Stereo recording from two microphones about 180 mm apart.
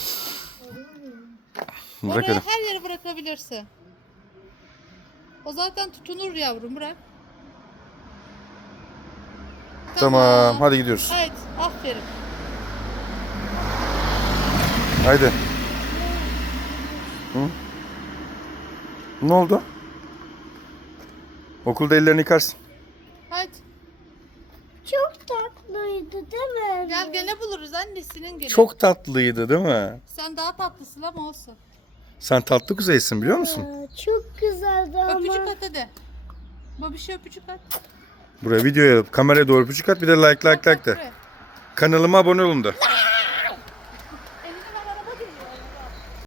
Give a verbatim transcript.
Bırak Oraya öyle. Her yere bırakabilirsin. O zaten tutunur yavrum, bırak. Tamam, tamam. Hadi gidiyoruz. Haydi, aferin. Haydi. Hı? Ne oldu? Okulda ellerini yıkarsın. Haydi. Çok tatlıydı değil mi? Gel gene buluruz annesinin gene. Çok tatlıydı değil mi? Sen daha tatlısın ama olsun. Sen tatlı kuzeysin biliyor musun? Aa, çok güzeldi ama. Öpücük at hadi. Babişe öpücük at. Buraya videoya alıp kameraya doğru öpücük at, bir de like like like de. Kanalıma abone olun da.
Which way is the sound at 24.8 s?
25° left (ahead or behind).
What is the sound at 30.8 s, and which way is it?
A woman's voice, 90° left.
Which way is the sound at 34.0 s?
40° left (ahead or behind).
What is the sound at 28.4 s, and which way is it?
Speech, 25° left (ahead or behind).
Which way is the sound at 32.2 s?
25° left (ahead or behind).